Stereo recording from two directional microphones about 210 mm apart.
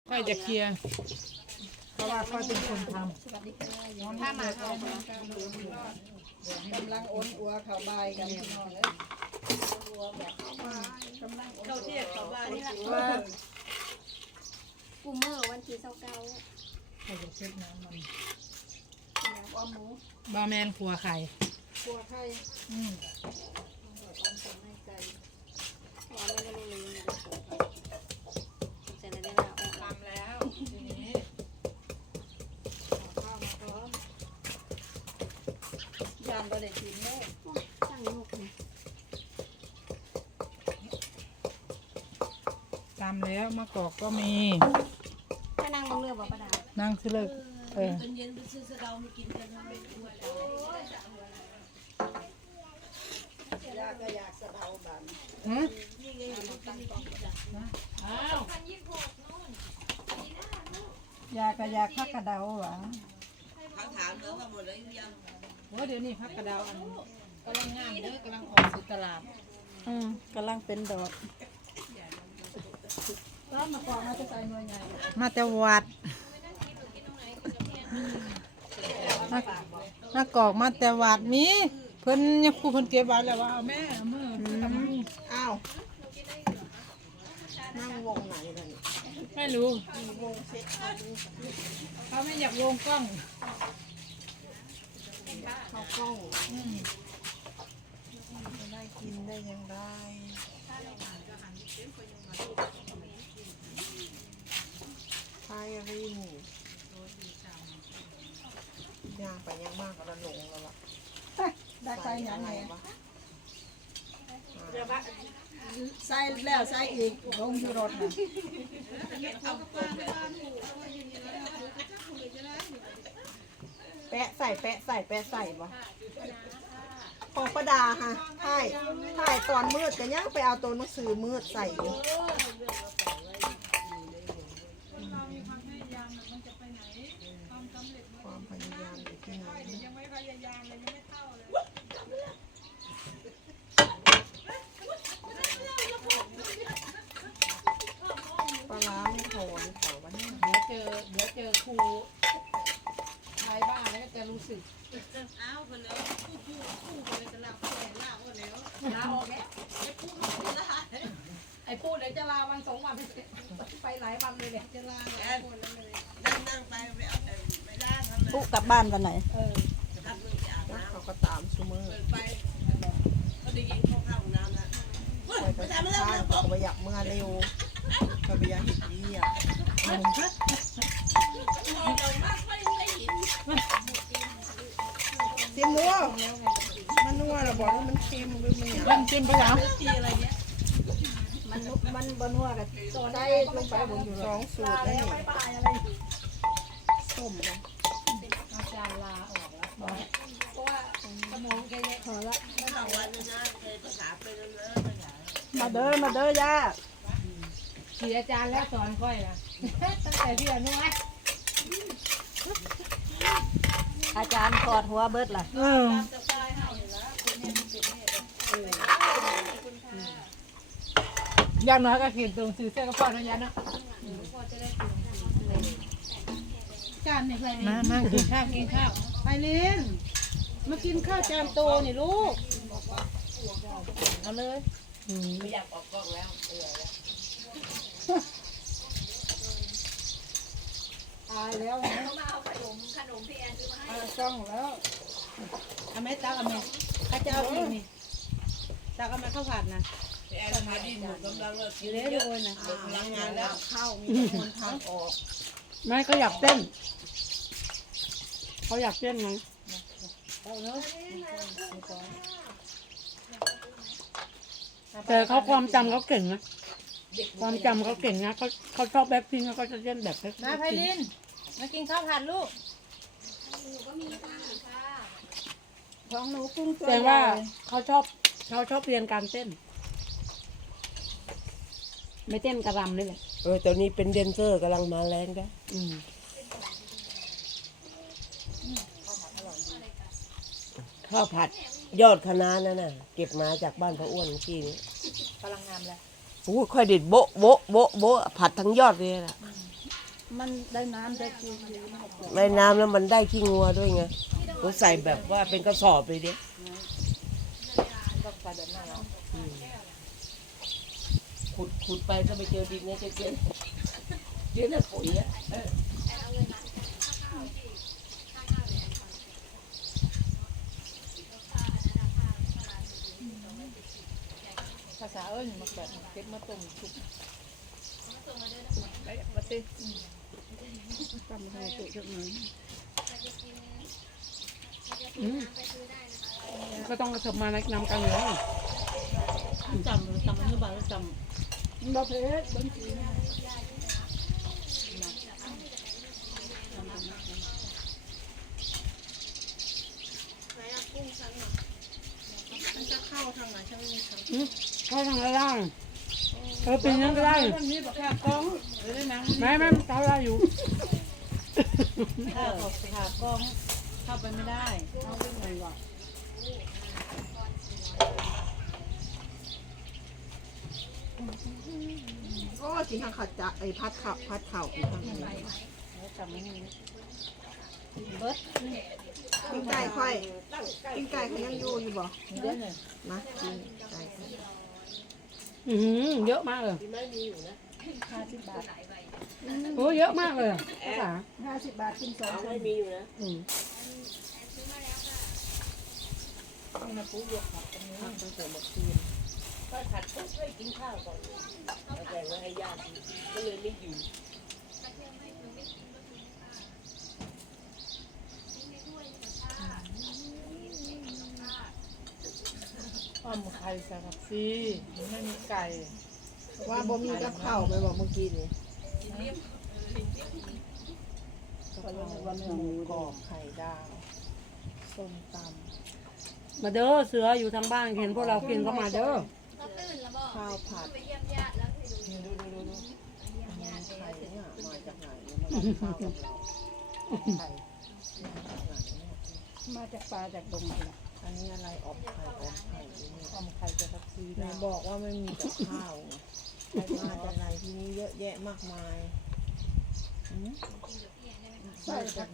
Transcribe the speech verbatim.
ค่อยจะเคลียร์เพราะว่าค่อยเป็นคนทำถ้ามาเอากำลังอ้นอัวเขาใบกันพี่น้องเลยเขาเทียบเขาใบว่ากูเมื่อวันที่เช้าเก้าเขาจะเช็ดน้ำมันอ้อมหมูบาแมนขัวไข่ขัวไข่อืมว่าไม่ได้ลืมนะเสร็จแล้วได้แล้วทำแล้วทีนี้ข้าวมาพร้อมยานบะเด็ดกินเลยตั้งลูกเลยตามแล้วมะกอกก็มีถ้านั่งลงเรือบ่ประดานั่งคือเลิกเออเป็นเย็นไปซื้อสะเดามากินกันไม่ควรอยากก็อยากสะเดาบ้านหืมนี่ไงตั้งกองนะอ้าวอยากก็อยากพักกระเดาหรอเขาถามเนื้อว่าหมดแล้วยังว่าเดี๋ยวนี้พักกระเดาอันกำลังงามเด้อกำลังออกสู่ตลาดอืมกำลังเป็นดอกแล้วมาก่อนมาจะใส่หน่วยใหญ่มาแต่วัดมากอกมาแต่วัดมีเพิ่นยังคู่เพิ่นเก็บไว้แล้วว่าเอาแม่เอามืออ้าวนั่งวงไหนเลยไม่รู้วงเซ็ตเขาไม่อยากวงกล้องเขากล้องได้กินได้ยังได้ไฟริงย่างไปย่างมากก็ระหลงแล้วล่ะได้ใส่ยังไงใส่แล้วใส่อีกลงอยู่รถนะแปะใส่แปะใส่แปะใส่บ่ของประดาฮะถ่ายถ่ายตอนมืดแต่ยังไปเอาตัวหนังสือมืดใส่อยู่ความพยายามอยู่ที่ไหนยังไม่พยายามเลยยังไม่เท่าเลยปลาล้าไม่พอหรือเปล่าวะเนี่ยเดี๋ยวเจอเดี๋ยวเจอครูไทยบ้านแล้วจะรู้สึกอ้าวคนแล้วคู่คู่คู่เลยจะลาแก่ลาคนแล้วลาออกแล้วไอ้พูดไม่ได้ไอ้พูดเดี๋ยวจะลาวันสองวันไปหลายวันเลยเนี่ยจะลาหลายคนแล้วเลยนั่งนั่งไปไปเอาแต่ไม่ได้ทำเลยปุ๊กลับบ้านวันไหนเออทับมือไปอาบน้ำเขาก็ตามซูเมอร์เปิดไปก็ได้ยินเขาเข้าน้ำนะไปทำไม่ได้เขาไปอยากเมื่อเร็วเขาไปอยากหินยี่อ่ะจิ้มนัวมันนัวเราบอกว่ามันเค็มหรือมันมันจิ้มไปแล้วอะไรเงี้ยมันมันบนัวกับใส่ลงไปบนอยู่สองสูตรได้ไหมส้มนะอาจารย์ลาออกแล้วเพราะว่าสมองแกเนี่ยพอละไม่ต้องวันนะแกภาษาไปเรื่อยๆมาเด้อมาเด้อย่าขี่อาจารย์แล้วสอนค่อยนะตั้งแต่ที่อนุวัฒน์อาจารย์ถอดหัวเบิดล่ะเอออย่างน้อยก็เขียนตรงซื้อเสื้อกระเป๋านะยันนะจานนี่ไปมามากินข้าวกินข้าวไปเล่นมากินข้าวจานโตนี่ลูกเอาเลยไม่อยากออกกล้องแล้ว ตายแล้วนะเขามาเอาขนมขนมพี่แอนซื้อมาให้จ้องแล้วเอาไหมตักเอาไหมถ้าจะเอาอีกนี่ตักเอาไหมข้าวผัดนะพี่แอนมาดีหมดกำลังเลยกินเยอะนะพลังงานแล้วข้าวมีคนทางออกไม่เขาอยากเต้นเขาอยากเต้นไหมแต่เขาความจำเขาเก่งนะความจำเขาเก่งนะเขาเขาชอบแบบพิงเขาจะเล่นแบบมาไพลินมากินข้าวผัดลูกหนูก็มีค่ะของหนูกุ้งตัวใหญ่แต่ว่าเขาชอบเขาชอบเรียนการเต้นไม่เต้นกระรำนี่แหละเออตอนนี้เป็นแดนเซอร์กำลังมาแรงได้อืมข้าวผัดยอดคะน้านั่นน่ะเก็บมาจากบ้านพ่ออ้วนเมื่อกี้นี้กำลังงามเลยโอ้ค่อยเด็ดโบ๊ะโบ๊ะโบ๊ะโบ๊ะผัดทั้งยอดเลยล่ะมันได้น้ำได้ขี้ได้น้ำแล้วมันได้ขี้งัวด้วยไงเราใส่แบบว่าเป็นกระสอบเลยเด็กขุดขุดไปถ้าไปเจอดินเนี่ยจะเจอเจอแต่ปุ๋ยอ่ะภาษาเอ้ยมาแบบเก็บมาต้มสุกไปมาสิทำให้ตัวเยอะหน่อยก็ต้องกระเถิบมาในน้ำกันเลยจำจำมันไม่บาดจำเราเพชรบัญชีมันจะเข้าทางไหนช่างนี้ครับเข้าทางอะไรล่างเออเป็นยังก็ได้นี่แบบแค่กล้องหรือได้ไหมไม่ไม่เข้าได้อยู่ถ้าออกขากล้องเข้าไปไม่ได้เข้าไปหน่อยก่อนก็กินทางขัดจะไอพัดข่าวพัดข่าวอีกทางนึงแล้วจำไม่มีเบิร์ดกินไก่ค่อยกินไก่เขายังอยู่อยู่บ่เยอะเลยมากินไก่อืมเยอะมากเลยไม่มีอยู่นะห้าสิบบาทโอ้เยอะมากเลยค่ะห้าสิบบาทกินสองไม่มีอยู่นะอืมมาปูยกผัดตรงนี้ต้องใส่หมดคืนก็ผัดปุ๊บให้กินข้าวก่อนแล้วแต่ว่าให้ญาติก็เลยไม่อยู่อ้อมไข่ใส่ผักชีไม่มีไก่ว่าบ่มีกับข้าวไปบอกเมื่อกี้นี่ก็เลยวันหมูกรอบไข่ดาวส้มตำมาเด้อเสืออยู่ทางบ้านเห็นพวกเรากินก็มาเด้อข้าวผัดดูดูดูดูไข่เนี่ยมาจากไหนมาข้าวกับเราไข่มาจากปลาจากดงเลยอันนี้อะไรออกไข่ออกไข่ออกไข่จะทักซีนะบอกว่าไม่มีกับข้าวไข่มาจากไหนที่นี้เยอะแยะมากมายใส่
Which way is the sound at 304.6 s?
35° right (ahead or behind).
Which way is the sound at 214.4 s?
5° right (ahead or behind).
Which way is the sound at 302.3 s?
10° left (ahead or behind).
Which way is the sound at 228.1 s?
30° right (ahead or behind).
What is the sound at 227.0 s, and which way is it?
A woman's voice, 40° right (ahead or behind).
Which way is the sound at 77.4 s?
15° right (ahead or behind).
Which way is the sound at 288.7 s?
10° left (ahead or behind).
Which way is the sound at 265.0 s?
10° right (ahead or behind).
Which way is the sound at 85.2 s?
5° left (ahead or behind).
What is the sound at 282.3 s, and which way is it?
Speech, 10° right (ahead or behind).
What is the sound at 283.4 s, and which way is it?
Speech, 35° left (ahead or behind).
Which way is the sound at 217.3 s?
Centre (ahead or behind).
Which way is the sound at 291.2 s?
35° left (ahead or behind).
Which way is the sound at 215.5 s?
15° right (ahead or behind).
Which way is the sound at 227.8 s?
15° right (ahead or behind).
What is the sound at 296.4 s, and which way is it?
Speech, 10° left (ahead or behind).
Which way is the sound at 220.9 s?
10° right (ahead or behind).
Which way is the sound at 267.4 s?
15° right (ahead or behind).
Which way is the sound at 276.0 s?
10° right (ahead or behind).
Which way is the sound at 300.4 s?
10° right (ahead or behind).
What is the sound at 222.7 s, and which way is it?
Speech, 25° right (ahead or behind).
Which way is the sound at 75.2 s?
15° right (ahead or behind).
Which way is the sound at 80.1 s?
15° right (ahead or behind).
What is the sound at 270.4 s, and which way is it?
Speech, 10° left (ahead or behind).